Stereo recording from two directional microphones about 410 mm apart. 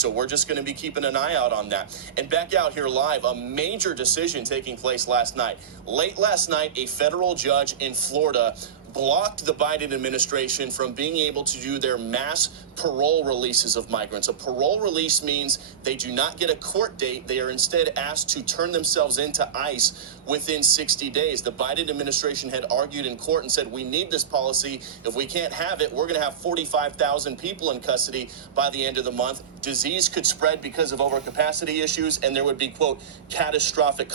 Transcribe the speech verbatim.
So we're just going to be keeping an eye out on that. And back out here live, a major decision taking place last night. Late last night, a federal judge in Florida blocked the Biden administration from being able to do their mass parole releases of migrants. A parole release means they do not get a court date. They are instead asked to turn themselves into ICE within sixty days. The Biden administration had argued in court and said, we need this policy. If we can't have it, we're going to have forty-five thousand people in custody by the end of the month. Disease could spread because of overcapacity issues, and there would be, quote, catastrophic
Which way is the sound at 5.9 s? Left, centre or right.
Right.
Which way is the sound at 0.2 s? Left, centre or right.
Right.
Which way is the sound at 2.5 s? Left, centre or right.
Right.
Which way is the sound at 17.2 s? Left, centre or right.
Right.